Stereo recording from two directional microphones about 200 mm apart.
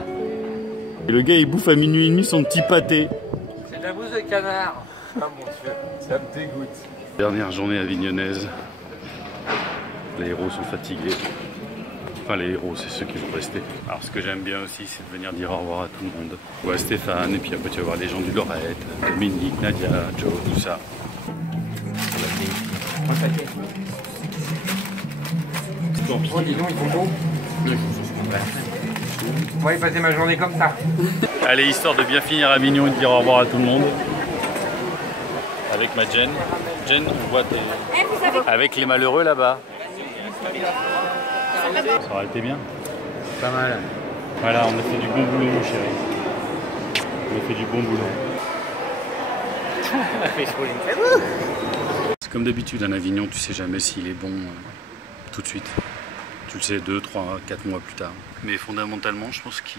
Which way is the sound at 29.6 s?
10° right (ahead or behind).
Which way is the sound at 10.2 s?
Centre (ahead or behind).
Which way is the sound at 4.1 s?
10° left (ahead or behind).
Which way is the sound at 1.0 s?
25° left (ahead or behind).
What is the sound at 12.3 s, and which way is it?
Speech, centre (ahead or behind).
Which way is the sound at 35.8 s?
30° left (ahead or behind).